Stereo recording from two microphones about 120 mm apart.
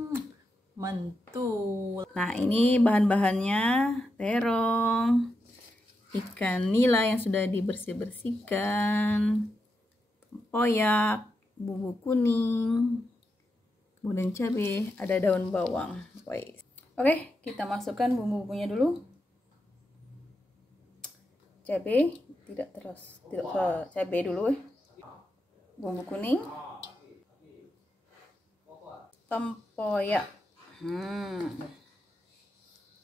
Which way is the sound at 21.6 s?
10° left (ahead or behind).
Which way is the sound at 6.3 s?
15° left (ahead or behind).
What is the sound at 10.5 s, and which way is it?
A woman's voice, 15° left (ahead or behind).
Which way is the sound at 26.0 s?
15° left (ahead or behind).